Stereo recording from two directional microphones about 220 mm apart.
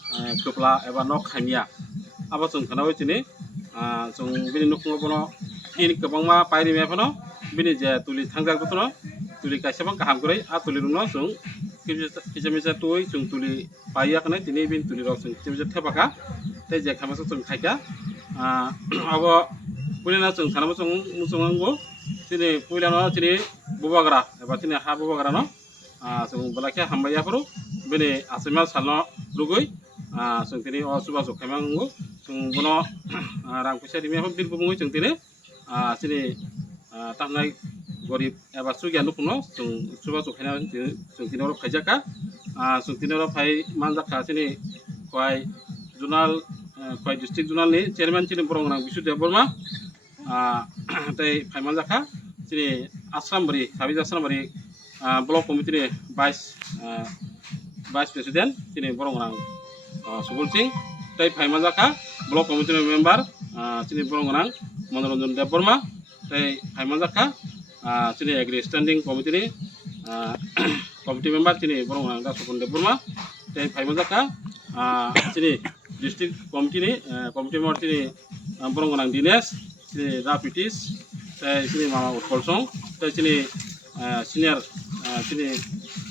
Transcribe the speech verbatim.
खोपला एबा नक खायनिया अब जों खोनाबाय दिनै जों बिनि नखुङावनो फिन गोबांमा पायरि मेफोनो बिनि जे तुलि थांजाक दतनो तुलि कायसेबां गाहाम गुरै आ तुलि रुनो जों किजमिसा तुय जों तुलि पायाखने दिनै बिन तुलि रक जों किजमिसा थेबाका ते जे खामासो जों खायका अब पुलिना जों थानाबो जों मुसुंगो दिनै पुलिना दिनै बुबाग्रा एबा दिनै हा बुबाग्रा न जों बलाखे हामबायाफोरो बिनि आसिमा सानो रुगै जों दिनै अ सुबा जखायमांगो जों बनो रां फैसा दिमेखौ बिरबुङै जों दिनै दिनै थांनाय गरिब एबा सुगिया नखुनो जों सुबा जखायना जों दिनै फायजाका जों दिनै फाय मानजाखा दिनै खय जुनाल खय डिस्ट्रिक्ट जुनालनि चेयारमेन दिनै बरंना बिसुदेव बर्मा ताई फाय मानजाखा दिनै आश्रामबारि साबिज आश्रामबारि ब्लक कमिटिनि भाइस भाइस प्रेसिडेंट दिनै बरंना सुबल सिंह ताई फाय मानजाखा ब्लक कमिटिनि मेम्बार दिनै बरंना मनोरंजन देव बर्मा ताई फाय मानजाखा दिनै एग्री स्टैंडिंग कमिटिनि कमिटी मेम्बार दिनै बरंना दासपन देव बर्मा ताई फाय मानजाखा दिनै डिस्ट्रिक्ट कमिटिनि कमिटी मेम्बार दिनै बरंना दिनेश दिनै रापिटिस ताई दिनै मामा उत्पल सं ताई दिनै सिनियर दिनै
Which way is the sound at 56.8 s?
Centre (ahead or behind).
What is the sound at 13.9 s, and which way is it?
Speech, 5° right (ahead or behind).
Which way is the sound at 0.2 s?
Centre (ahead or behind).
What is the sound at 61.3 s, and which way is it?
A man's voice, centre (ahead or behind).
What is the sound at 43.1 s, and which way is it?
A man's voice, centre (ahead or behind).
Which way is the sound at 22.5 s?
Centre (ahead or behind).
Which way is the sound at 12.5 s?
Centre (ahead or behind).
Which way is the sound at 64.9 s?
5° left (ahead or behind).